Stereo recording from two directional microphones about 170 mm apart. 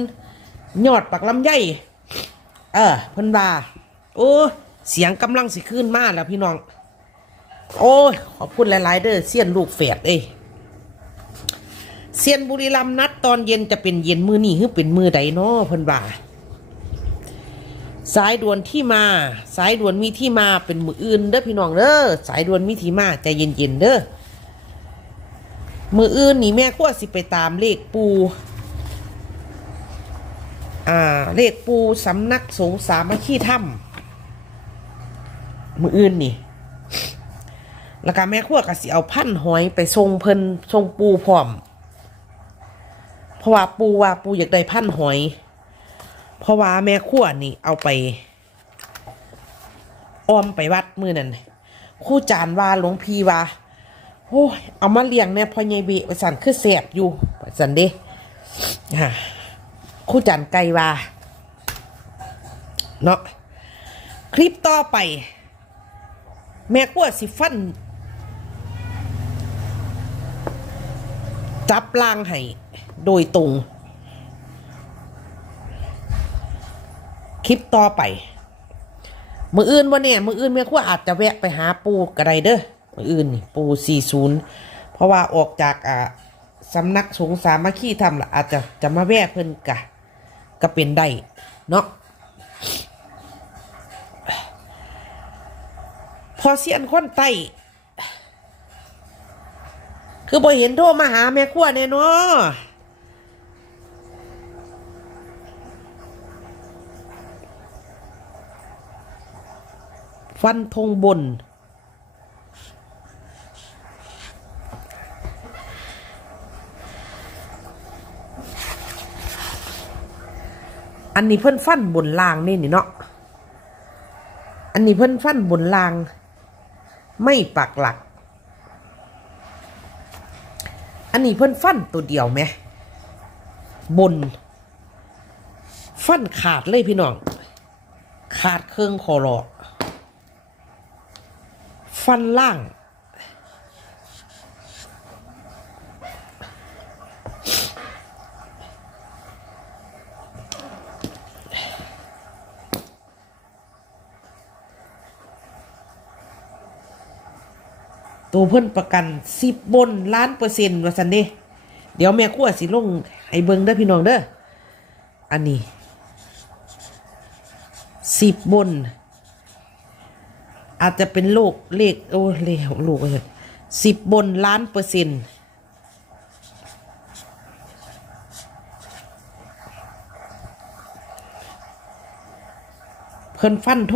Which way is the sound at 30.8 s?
50° left (ahead or behind).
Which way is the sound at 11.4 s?
45° left (ahead or behind).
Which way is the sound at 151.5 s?
35° left (ahead or behind).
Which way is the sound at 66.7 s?
45° left (ahead or behind).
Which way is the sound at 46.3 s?
40° left (ahead or behind).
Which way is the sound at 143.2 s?
40° left (ahead or behind).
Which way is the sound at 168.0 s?
50° left (ahead or behind).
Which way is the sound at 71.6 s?
40° left (ahead or behind).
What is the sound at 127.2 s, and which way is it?
Speech, 20° left (ahead or behind).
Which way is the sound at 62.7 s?
45° left (ahead or behind).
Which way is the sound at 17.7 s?
30° left (ahead or behind).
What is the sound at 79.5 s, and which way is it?
A man's voice, 25° left (ahead or behind).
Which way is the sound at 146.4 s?
20° left (ahead or behind).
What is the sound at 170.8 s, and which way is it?
Speech, 45° left (ahead or behind).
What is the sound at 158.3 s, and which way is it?
A woman's voice, 55° left (ahead or behind).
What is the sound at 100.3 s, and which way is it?
A woman's voice, 30° left (ahead or behind).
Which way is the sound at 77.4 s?
40° left (ahead or behind).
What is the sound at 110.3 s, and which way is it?
Speech, 45° left (ahead or behind).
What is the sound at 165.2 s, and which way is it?
Speech, 45° left (ahead or behind).